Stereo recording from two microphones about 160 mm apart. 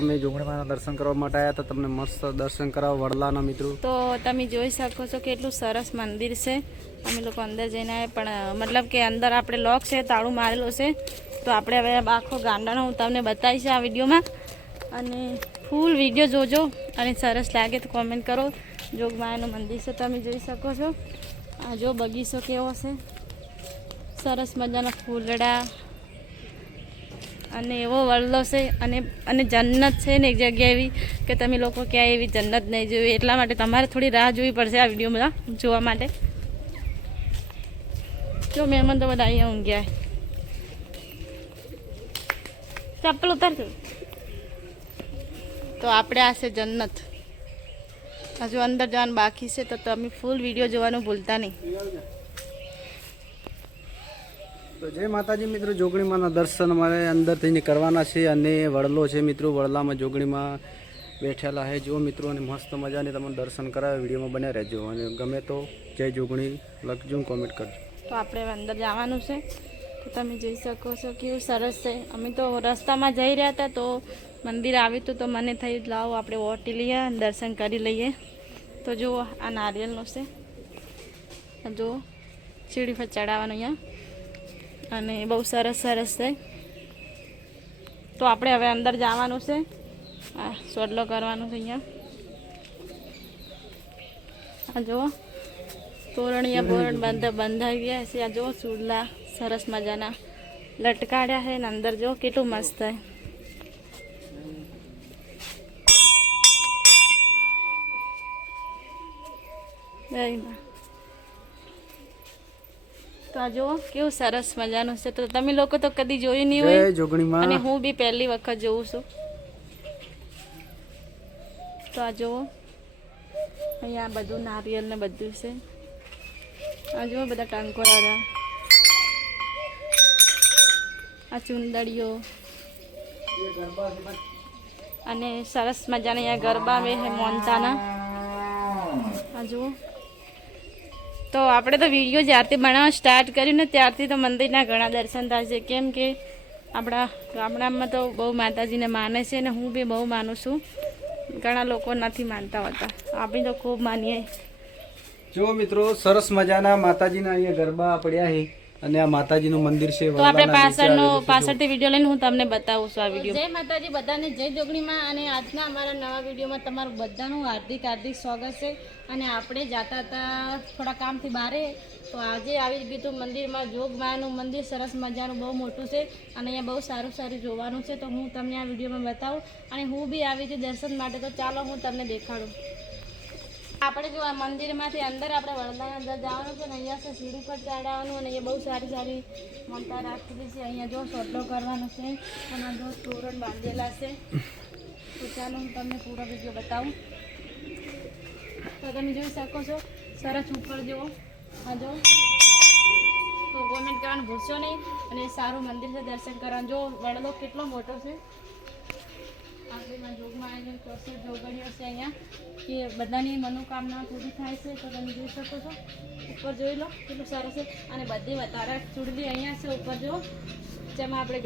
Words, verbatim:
અમે જોગણીમાના દર્શન કરવા માટે આવ્યા હતા, તમને મસ્ત દર્શન કરાવો વડલાના મિત્રો. તો તમે જોઈ શકો છો કેટલું સરસ મંદિર છે. અમે લોકો અંદર જઈને આવ્યા, પણ મતલબ કે અંદર આપણે લોક છે, તાળું મારેલું છે. તો આપણે હવે આખો ગાંડાનો હું તમને બતાવીશ આ વિડીયોમાં, અને ફૂલ વિડીયો જોજો, અને સરસ લાગે તો કોમેન્ટ કરો. જોગમાયાનું મંદિર છે, તમે જોઈ શકો છો. આ જો બગીચો કેવો છે, સરસ મજાના ફૂલડા, અને એવો વડલો છે, અને અને જન્નત છે ને એક જગ્યા એવી કે તમે લોકો ક્યાંય એવી જન્નત નહીં જોઈ. એટલા માટે તમારે થોડી રાહ જોવી પડશે આ વિડીયોમાં જોવા માટે. જો મહેમાન તો બધા અહીંયા ઊંઘ્યા. ચપ્પલ ઉતારજો. તો આપણે આ છે જન્નત. હજુ અંદર જવાનું બાકી છે, તો તમે ફૂલ વિડીયો જોવાનું ભૂલતા નહીં. તો જય માતાજી મિત્રો, જોગણીમાના દર્શન અમારે અંદર થઈને કરવાના છે, અને વડલો છે મિત્રો. વડલામાં જોગણીમાં બેઠેલા છે જો મિત્રો, અને મસ્ત મજાને તમને દર્શન કરાવે. વિડીયોમાં બને રહેજો, અને ગમે તો જય જોગણી લખજો, કોમેન્ટ કરજો. તો આપણે અંદર જવાનું છે, તો તમે જોઈ શકો છો કેવું સરસ છે. અમે તો રસ્તામાં જઈ રહ્યા હતા, તો મંદિર આવ્યું હતું, તો મને થયું લાવો આપણે ઓટી લઈએ, દર્શન કરી લઈએ. તો જુઓ આ નારિયેલનો છે, જુઓ સીડી પર ચડાવવાનું અહીંયા, અને બહુ સરસ સરસ છે. તો આપણે હવે અંદર જવાનું છે, આ સોડલો કરવાનું છે અહીંયા. આ જુઓ તોરણીયા બોરણ બંધ બંધાઈ ગયા છે. આ જુઓ ચૂડલા સરસ મજાના લટકાડ્યા છે, ને અંદર જો કેટલું મસ્ત છે. તો આ જુઓ કેવું સરસ મજાનું છે. તો તમે લોકો તો કદી જોયું નહીં હોય, અને હું બી પહેલી વખત જોઉં છું. તો આ જુઓ અહીંયા બધું નારિયેલ ને બધું છે. આ જુઓ બધા ટંકોરા, આ ચુંદડીઓ, અને સરસ મજાના અહીંયા ગરબા આવે છે મોનતાના. આ જુઓ. તો આપણે તો વિડીયો જ્યારથી બનાવવા સ્ટાર્ટ કર્યું ને ત્યારથી તો મંદિરના ઘણા દર્શન થાય છે, કેમ કે આપણા ગામડામાં તો બહુ માતાજીને માને છે, અને હું બી બહુ માનું છું. ઘણા લોકો નથી માનતા હોતા, આપણે તો ખૂબ માનીએ. જો મિત્રો સરસ મજાના માતાજીના અહીંયા ગરબા પડ્યા છે, અને આ માતાજીનું મંદિર છે. તો આપણે પાછળનો પાછળથી વિડીયો લઈને હું તમને બતાવું છું આ વિડીયો. જય માતાજી બધાને, જય જોગણીમાં. અને આજના અમારા નવા વિડીયોમાં તમારું બધાનું હાર્દિક હાર્દિક સ્વાગત છે. અને આપણે જતા હતા થોડા કામથી બહારે, તો આજે આવી ગયું મંદિરમાં. જોગમાયાનું મંદિર સરસ મજાનું બહુ મોટું છે, અને અહીંયા બહુ સારું સારું જોવાનું છે. તો હું તમને આ વિડીયોમાં બતાવું, અને હું બી આવી હતી દર્શન માટે. તો ચાલો હું તમને દેખાડું. આપણે જો આ મંદિરમાંથી અંદર આપણે વડલાના અંદર જવાનું છે, ને અહીંયા છે સીડી પર ચડાવવાનું, અને અહીંયા બહુ સારી સારી મમતા રાખેલી છે. અહીંયા જો સોટલો કરવાનો છે, અને જો તોરણ બાંધેલા છે. તો ચાલો હું તમને પૂરો વિડીયો બતાવું. તો તમે જોઈ શકો છો સરસ ઉપર જુઓ. હા જો, તો કોમેન્ટ કરવાનું ભૂલશો નહીં, અને સારું મંદિર છે, દર્શન કરવાનું. જો વડલો કેટલો મોટો છે. આપણીમાં જોગમાં ચોસઠ જોગણીઓ છે અહીંયા, કે બધાની મનોકામના પૂરી થાય છે. તો તમે જોઈ શકો છો, ઉપર જોઈ લો કેટલું સારું છે. અને બધી વધારે ચૂડલી અહીંયા છે ઉપર જુઓ, જેમાં આપણે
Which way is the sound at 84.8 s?
10° left (ahead or behind).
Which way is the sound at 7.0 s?
15° right (ahead or behind).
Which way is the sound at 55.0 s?
15° left (ahead or behind).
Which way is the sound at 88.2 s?
5° left (ahead or behind).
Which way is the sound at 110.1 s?
15° left (ahead or behind).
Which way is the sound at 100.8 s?
10° left (ahead or behind).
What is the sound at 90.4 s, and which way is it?
A woman's voice, 10° right (ahead or behind).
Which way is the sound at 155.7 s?
30° left (ahead or behind).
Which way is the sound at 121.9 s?
5° right (ahead or behind).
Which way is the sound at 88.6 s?
5° left (ahead or behind).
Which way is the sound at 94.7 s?
15° right (ahead or behind).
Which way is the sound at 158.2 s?
25° left (ahead or behind).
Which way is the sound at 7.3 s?
Centre (ahead or behind).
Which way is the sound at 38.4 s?
5° right (ahead or behind).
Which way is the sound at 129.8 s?
10° left (ahead or behind).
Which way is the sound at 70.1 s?
15° right (ahead or behind).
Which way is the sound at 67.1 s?
5° right (ahead or behind).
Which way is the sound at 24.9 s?
10° right (ahead or behind).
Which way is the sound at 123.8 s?
20° right (ahead or behind).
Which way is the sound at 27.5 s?
5° left (ahead or behind).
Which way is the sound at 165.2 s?
30° left (ahead or behind).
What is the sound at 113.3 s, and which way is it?
Speech, 5° left (ahead or behind).